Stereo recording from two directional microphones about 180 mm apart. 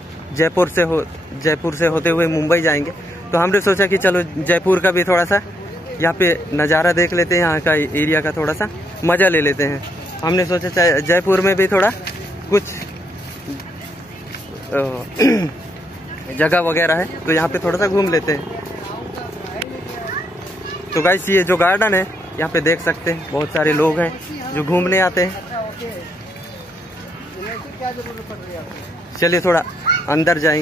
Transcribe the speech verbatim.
जयपुर से हो जयपुर से होते हुए मुंबई जाएंगे, तो हमने सोचा कि चलो जयपुर का भी थोड़ा सा यहाँ पे नज़ारा देख लेते हैं, यहाँ का एरिया का थोड़ा सा मज़ा ले लेते हैं। हमने सोचा जयपुर में भी थोड़ा कुछ जगह वगैरह है तो यहाँ पे थोड़ा सा घूम लेते हैं। तो गाइस ये जो गार्डन है यहाँ पे देख सकते हैं, बहुत सारे लोग हैं जो घूमने आते हैं। चलिए थोड़ा अंदर जाएंगे।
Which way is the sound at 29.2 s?
15° left (ahead or behind).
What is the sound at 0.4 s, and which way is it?
Speech, 15° left (ahead or behind).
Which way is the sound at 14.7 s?
10° left (ahead or behind).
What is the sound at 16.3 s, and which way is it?
Speech, 10° left (ahead or behind).